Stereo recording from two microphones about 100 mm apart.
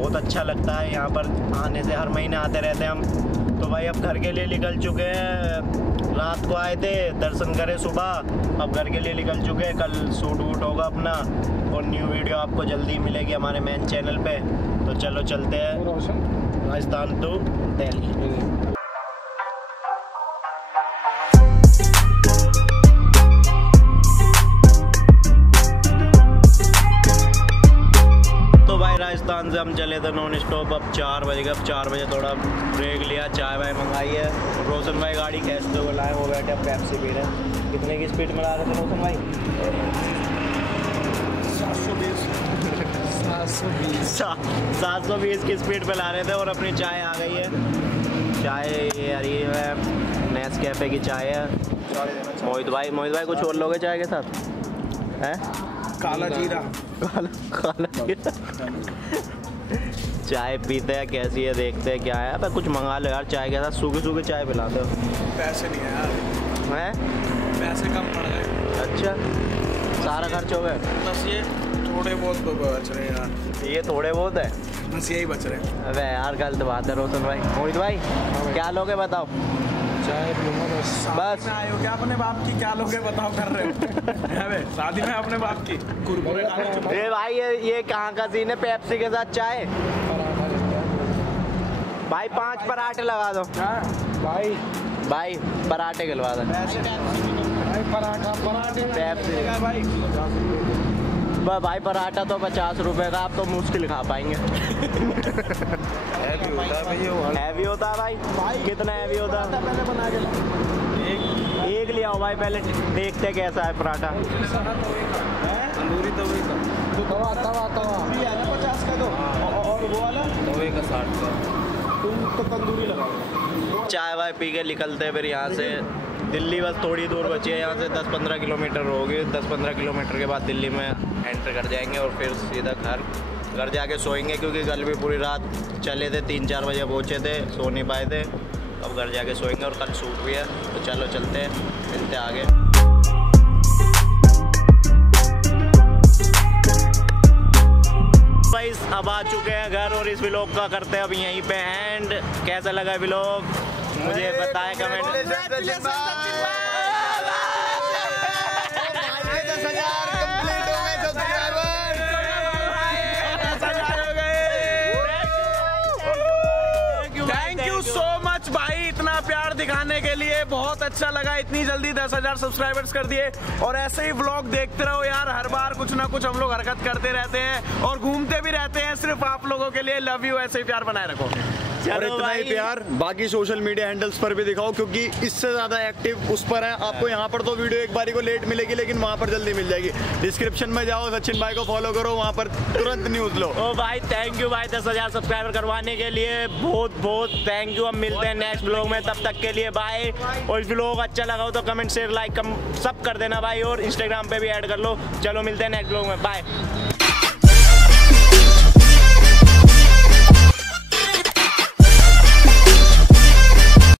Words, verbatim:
बहुत अच्छा लगता है यहाँ पर आने से, हर महीने आते रहते हैं हम। तो भाई अब घर के लिए निकल चुके हैं, रात को आए थे, दर्शन करे सुबह, अब घर के लिए निकल चुके हैं। कल शूट वूट होगा अपना और न्यू वीडियो आपको जल्दी मिलेगी हमारे मेन चैनल पे। तो चलो चलते हैं राजस्थान टू दिल्ली। राजस्थान से हम चले थे नॉन स्टॉप, अब चार बजे अब चार बजे थोड़ा ब्रेक लिया, चाय वाय मंगाई है। रोशन भाई गाड़ी कैसे वो लाए, वो बैठे अब पेप्सी पी रहे हैं। कितने की स्पीड में ला रहे थे रोशन भाई? सात सौ बीस सात सौ बीस सात सौ बीस की स्पीड पे ला रहे थे। और अपनी चाय आ गई है, चाय यार ये है नेस्कैफे की चाय है। मोहित भाई मोहित भाई कुछ और लोगे चाय के साथ? है काला जीरा, काला काला जीरा। चाय पीते हैं, कैसी है देखते हैं क्या है। अब कुछ मंगा लो यार चाय के साथ, सूखे सूखे चाय पिलाते हो। पैसे नहीं है यार, हैं पैसे कम पड़ गए। अच्छा सारा खर्च हो गया? बस ये थोड़े बहुत तो बच रहे हैं यार, ये थोड़े बहुत है बस, यही बच रहे हैं। अबे यार गलत बात है रोशन भाई। मोहित भाई क्या लोगे बताओ? चाय पीऊंगा बस। बस आए हो क्या अपने बाप की? क्या लोगे बताओ कर रहे हो? शादी में अपने बाप की कुरकुरे खाने। ये भाई ये ये कहाँ का सीन है? पेप्सी के साथ चाय भाई, पांच पराठे लगा दो भाई। भाई पराठे खिलवा दो भाई, पराठा पराठे पेप्सी भाई। बस भाई पराठा तो पचास रुपए का, आप तो मुश्किल खा पाएंगे। हैवी होता है भाई, हैवी होता है भाई। भाई कितना हैवी होता है? पहले बना के एक एक ले आओ भाई, पहले देखते कैसा है पराठा। तंदूरी तवे का तो तवा तवा तवा पचास का दो, और वो वाला तवे का साठ का। तुम तो तंदूरी लगाओ। चाय वाय पी के निकलते हैं फिर यहाँ से दिल्ली। बस थोड़ी दूर बची है यहाँ से, दस पंद्रह किलोमीटर होगी। दस पंद्रह किलोमीटर के बाद दिल्ली में एंटर कर जाएंगे और फिर सीधा घर घर जाके सोएंगे, क्योंकि कल भी पूरी रात चले थे, तीन चार बजे पहुँचे थे, सो नहीं पाए थे। अब घर जाके सोएंगे और कल शूट भी है। तो चलो चलते हैं, मिलते हैं आगे। भाई अब आ चुके हैं घर और इस व्लॉग का करते हैं अब यहीं पे एंड। कैसा लगा व्लॉग मुझे बताएं comment. Thank you so much भाई इतना प्यार दिखाने के लिए, बहुत अच्छा लगा। इतनी जल्दी दस हजार सब्सक्राइबर्स कर दिए और ऐसे ही व्लॉग देखते रहो यार। हर बार कुछ ना कुछ हम लोग हरकत करते रहते हैं और घूमते भी रहते हैं सिर्फ आप लोगों के लिए। लव यू, ऐसे ही प्यार बनाए रखो और इतना ही प्यार बाकी सोशल मीडिया हैंडल्स पर भी दिखाओ, क्योंकि इससे ज्यादा एक्टिव उस पर है। आपको यहाँ पर तो वीडियो एक बारी को लेट मिलेगी, लेकिन वहाँ पर जल्दी मिल जाएगी। डिस्क्रिप्शन में जाओ, सचिन भाई को फॉलो करो, वहाँ पर तुरंत न्यूज लो। ओ भाई थैंक यू भाई दस हजार सब्सक्राइबर करवाने के लिए, बहुत बहुत थैंक यू। हम मिलते हैं नेक्स्ट ब्लॉग में, तब तक के लिए बाय। और ब्लॉग अच्छा लगा हो तो कमेंट शेयर लाइक कम सब कर देना भाई, और इंस्टाग्राम पे भी ऐड कर लो। चलो मिलते हैं नेक्स्ट ब्लॉग में, बाय।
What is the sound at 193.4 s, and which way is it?
Speech, 5° left (ahead or behind).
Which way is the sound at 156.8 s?
Centre (ahead or behind).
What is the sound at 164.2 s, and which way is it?
Music, centre (ahead or behind).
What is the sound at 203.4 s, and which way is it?
Speech, centre (ahead or behind).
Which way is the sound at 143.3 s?
Centre (ahead or behind).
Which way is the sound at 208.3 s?
Centre (ahead or behind).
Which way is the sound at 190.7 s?
10° right (ahead or behind).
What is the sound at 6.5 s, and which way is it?
Speech, centre (ahead or behind).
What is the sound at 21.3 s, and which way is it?
Music, centre (ahead or behind).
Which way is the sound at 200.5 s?
5° right (ahead or behind).